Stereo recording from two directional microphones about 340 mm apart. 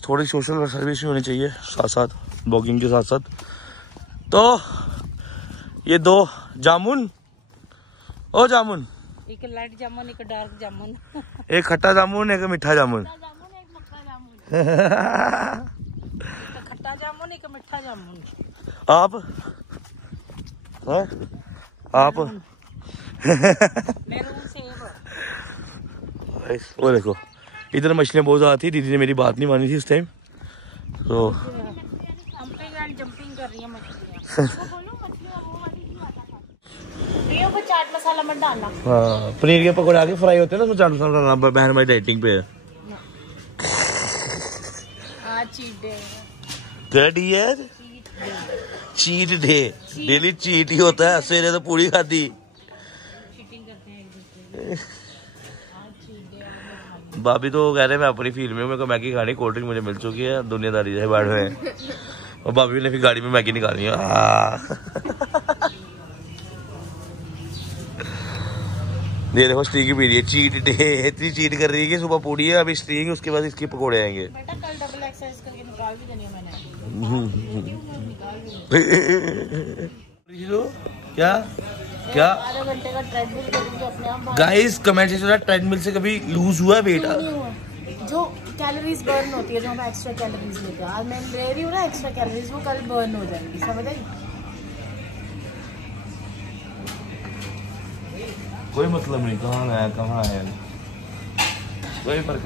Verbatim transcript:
थोड़ी social service भी होनी चाहिए साथ साथ, ब्लॉगिंग के साथ साथ। तो ये दो जामुन, ओ जामुन, एक लाइट जामुन, एक डार्क जामुन, एक खट्टा जामुन, एक मीठा जामुन, खट्टा जामुन, एक मीठा जामुन। आप है? आप वो देखो इधर मछलियाँ बहुत ज्यादा थी, दीदी ने मेरी बात नहीं मानी थी उस टाइम, तो जंपिंग कर रही है मछलियाँ। चाट मसाला मत डालना। हाँ, पनीर के पकौड़े आगे फ्राई होते हैं ना, उसमें चाट मसाला डालना। बहन हमारी डाइटिंग पे है। चीट डे है, चीट डे, डेली चीट ही होता है। सवेरे तो पूरी खाती, भाभी तो कह रहे मैं अपनी फील्ड में, मेरे को मैगी खानी, कोल्ड ड्रिंक मुझे मिल चुकी है, दुनियादारी से बैठ में, और भाभी ने फिर गाड़ी में मैगी निकाली है। ये देखो स्टीक पी रही है, चीट डे, इतनी चीट कर रही है कि सुबह पूरी है, अभी स्टीक, उसके बाद इसके पकोड़े आएंगे। बेटा कल डबल एक्सरसाइज करके निकाल भी देनी है मैंने। क्या क्या आधा घंटे का ट्रेडमिल करेंगे अपने आप। गाइस कमेंट से ट्रेडमिल से कभी लूज हुआ है वेट? जो कैलोरीज बर्न होती है, जो हम एक्स्ट्रा कैलोरीज लेते हैं, आज मैं ले रही हूँ ना एक्स्ट्रा कैलोरीज, वो कल बर्न हो जाएगी, समझ आई? कोई मतलब नहीं, कहाँ है कहाँ है, कोई फर्क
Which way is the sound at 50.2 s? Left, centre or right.
Centre.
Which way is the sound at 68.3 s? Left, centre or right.
Centre.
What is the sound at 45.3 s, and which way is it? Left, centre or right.
A woman's voice, left.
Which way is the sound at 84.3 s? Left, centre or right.
Centre.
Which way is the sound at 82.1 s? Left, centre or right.
Centre.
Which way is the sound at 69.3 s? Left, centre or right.
Centre.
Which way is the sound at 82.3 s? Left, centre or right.
Centre.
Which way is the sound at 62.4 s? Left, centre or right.
Centre.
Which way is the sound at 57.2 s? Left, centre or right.
Centre.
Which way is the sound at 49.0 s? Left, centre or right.
Centre.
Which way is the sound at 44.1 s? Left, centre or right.
Centre.